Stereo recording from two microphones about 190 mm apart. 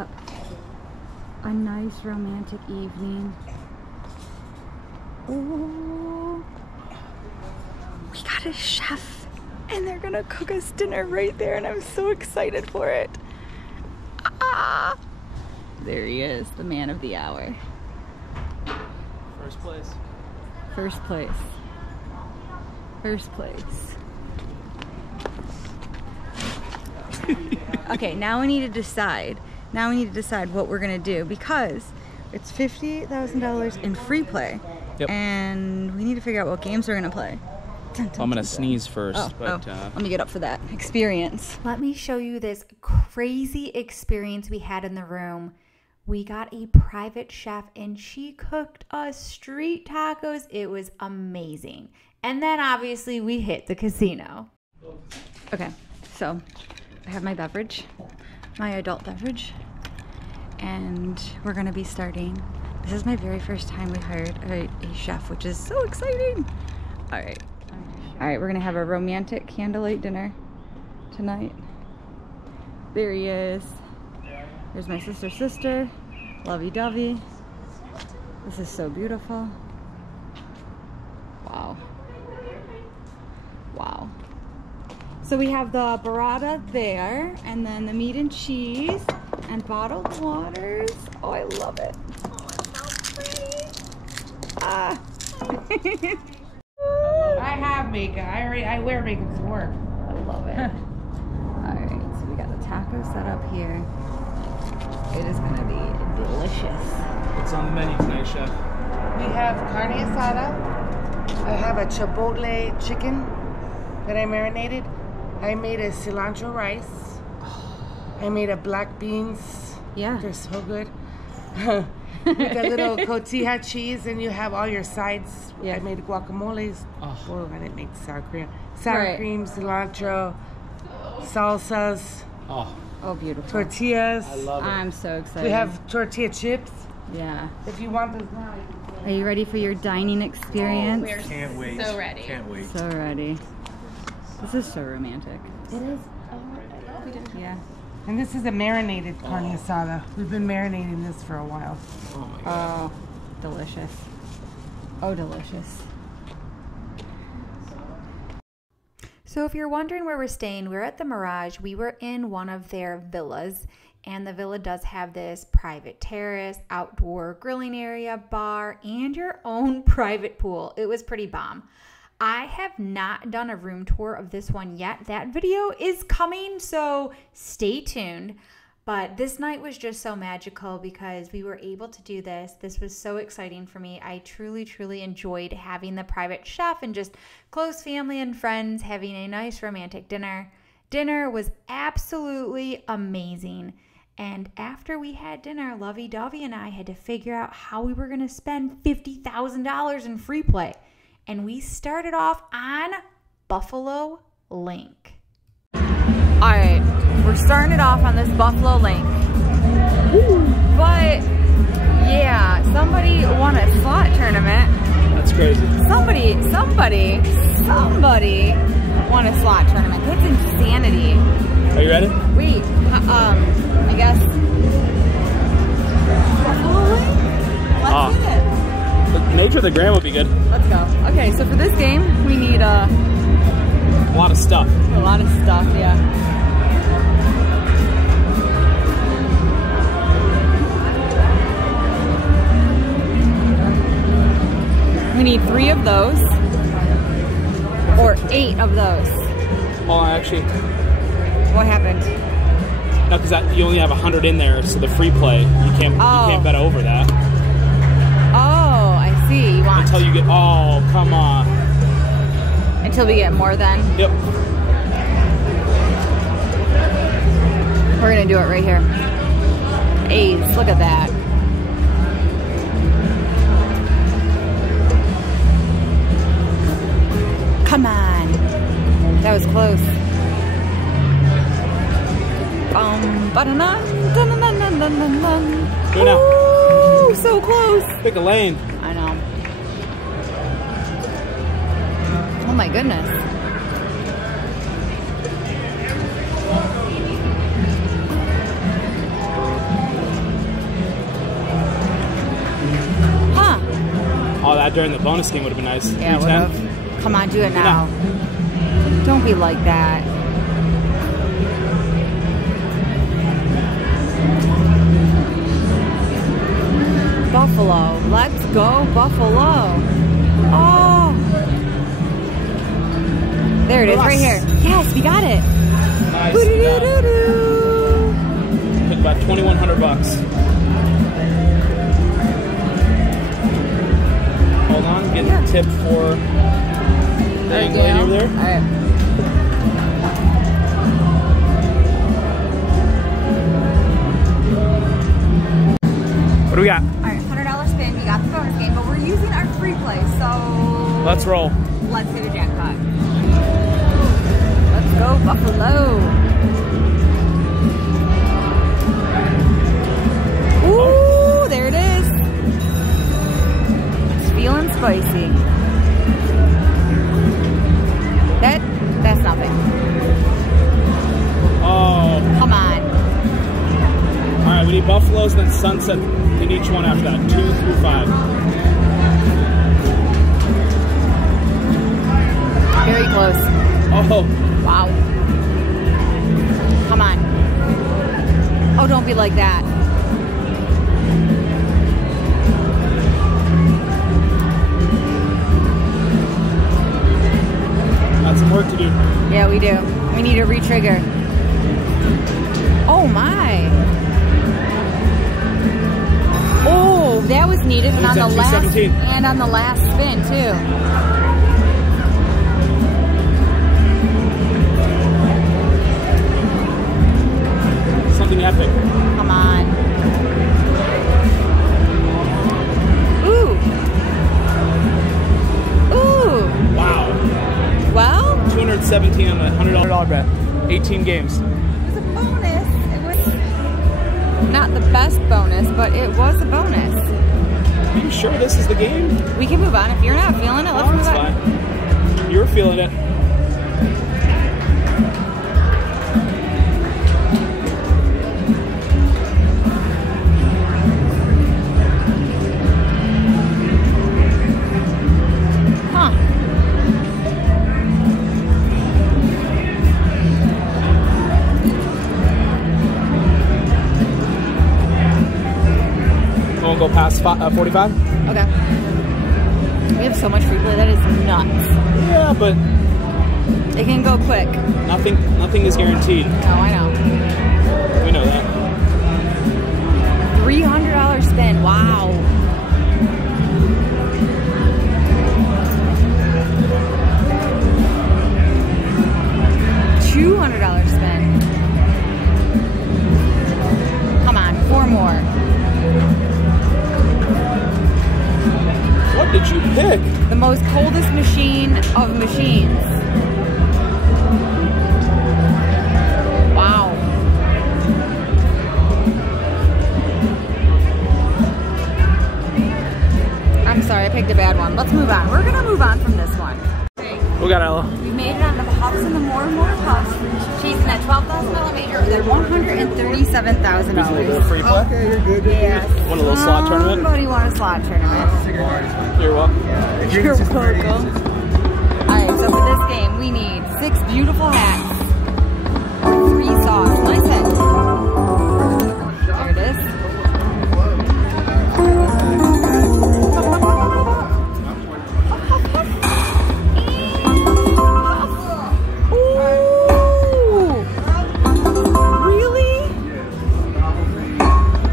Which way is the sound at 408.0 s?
20° right (ahead or behind).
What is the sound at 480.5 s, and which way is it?
Music, 40° right (ahead or behind).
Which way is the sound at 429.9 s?
15° right (ahead or behind).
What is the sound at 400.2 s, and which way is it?
Speech, 40° right (ahead or behind).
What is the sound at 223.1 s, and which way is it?
Speech, 40° right (ahead or behind).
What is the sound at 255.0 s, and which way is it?
Speech, 35° left (ahead or behind).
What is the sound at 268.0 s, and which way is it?
Speech, 50° right (ahead or behind).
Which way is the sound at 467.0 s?
25° left (ahead or behind).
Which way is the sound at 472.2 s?
35° left (ahead or behind).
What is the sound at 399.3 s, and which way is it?
Music, 40° right (ahead or behind).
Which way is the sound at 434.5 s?
30° right (ahead or behind).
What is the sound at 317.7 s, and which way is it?
Speech, 40° right (ahead or behind).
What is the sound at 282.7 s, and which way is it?
Speech, 40° right (ahead or behind).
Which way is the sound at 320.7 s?
45° right (ahead or behind).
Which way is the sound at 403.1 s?
40° right (ahead or behind).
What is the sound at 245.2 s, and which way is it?
Speech, 35° right (ahead or behind).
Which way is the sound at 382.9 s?
45° right (ahead or behind).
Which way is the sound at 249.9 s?
35° left (ahead or behind).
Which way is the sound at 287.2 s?
45° right (ahead or behind).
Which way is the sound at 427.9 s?
35° right (ahead or behind).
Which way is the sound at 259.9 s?
40° left (ahead or behind).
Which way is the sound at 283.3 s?
30° right (ahead or behind).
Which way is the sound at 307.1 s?
40° right (ahead or behind).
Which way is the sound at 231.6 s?
5° right (ahead or behind).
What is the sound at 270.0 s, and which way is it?
Speech, 40° right (ahead or behind).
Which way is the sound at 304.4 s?
35° left (ahead or behind).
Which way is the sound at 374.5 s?
35° left (ahead or behind).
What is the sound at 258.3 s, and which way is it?
Music, 45° right (ahead or behind).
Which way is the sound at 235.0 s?
30° right (ahead or behind).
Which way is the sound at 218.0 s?
35° right (ahead or behind).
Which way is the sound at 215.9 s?
10° right (ahead or behind).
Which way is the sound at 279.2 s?
40° right (ahead or behind).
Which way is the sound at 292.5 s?
35° right (ahead or behind).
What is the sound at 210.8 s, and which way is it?
Speech, 5° right (ahead or behind).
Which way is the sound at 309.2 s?
40° right (ahead or behind).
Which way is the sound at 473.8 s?
40° right (ahead or behind).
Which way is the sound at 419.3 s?
35° right (ahead or behind).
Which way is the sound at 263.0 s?
50° right (ahead or behind).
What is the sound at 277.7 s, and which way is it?
Speech, 40° right (ahead or behind).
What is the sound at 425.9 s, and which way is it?
Music, 40° right (ahead or behind).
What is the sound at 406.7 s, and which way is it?
Music, 40° right (ahead or behind).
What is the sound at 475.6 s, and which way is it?
Speech, 35° left (ahead or behind).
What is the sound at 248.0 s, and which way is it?
Speech, 40° right (ahead or behind).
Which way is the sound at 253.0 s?
35° left (ahead or behind).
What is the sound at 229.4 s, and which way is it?
Speech, 20° left (ahead or behind).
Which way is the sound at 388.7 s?
45° right (ahead or behind).